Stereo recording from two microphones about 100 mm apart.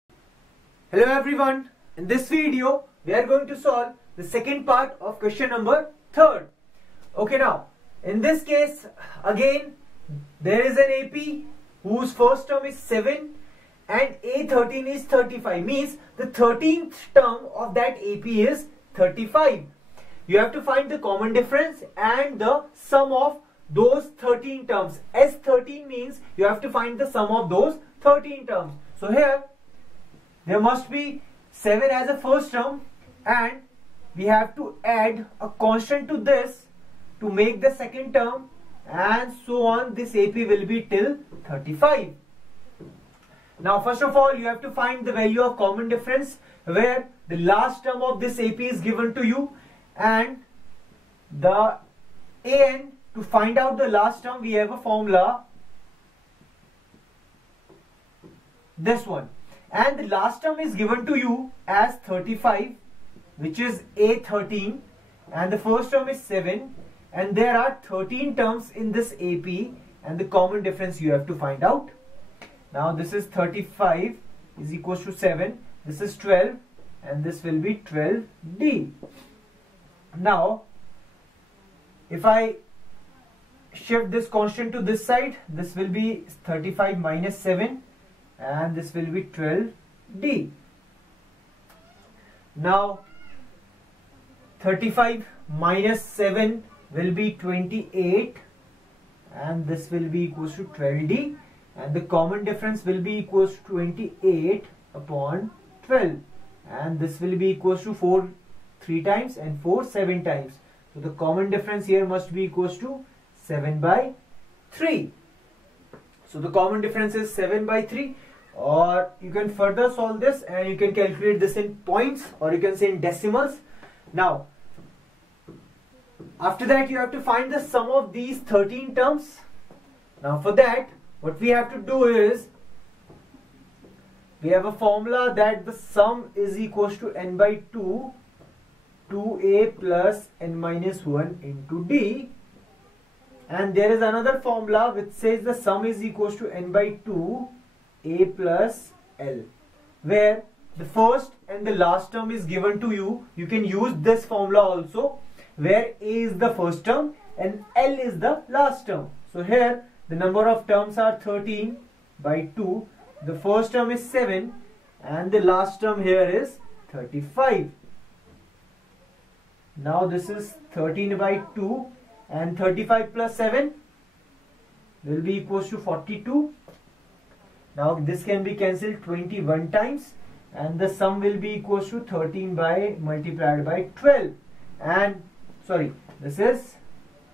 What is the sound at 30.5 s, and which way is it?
A woman's voice, 15° right (ahead or behind).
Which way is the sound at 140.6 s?
5° left (ahead or behind).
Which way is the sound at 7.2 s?
15° right (ahead or behind).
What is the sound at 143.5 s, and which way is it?
Speech, centre (ahead or behind).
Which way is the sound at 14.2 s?
15° right (ahead or behind).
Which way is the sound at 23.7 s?
10° right (ahead or behind).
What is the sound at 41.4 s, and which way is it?
A woman's voice, 20° right (ahead or behind).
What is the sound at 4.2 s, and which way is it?
A woman's voice, 15° right (ahead or behind).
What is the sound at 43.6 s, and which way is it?
A woman's voice, 15° right (ahead or behind).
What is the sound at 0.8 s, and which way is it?
Speech, centre (ahead or behind).